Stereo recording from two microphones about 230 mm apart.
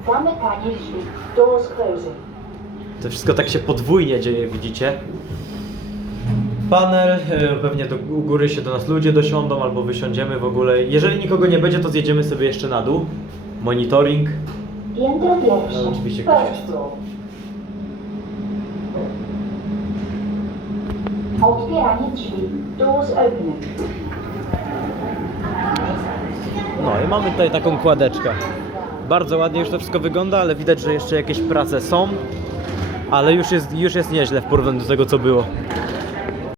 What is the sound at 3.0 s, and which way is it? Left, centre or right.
A man's voice, centre.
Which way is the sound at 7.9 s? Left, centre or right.
Centre.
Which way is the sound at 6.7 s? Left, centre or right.
Centre.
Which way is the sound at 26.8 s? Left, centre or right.
Centre.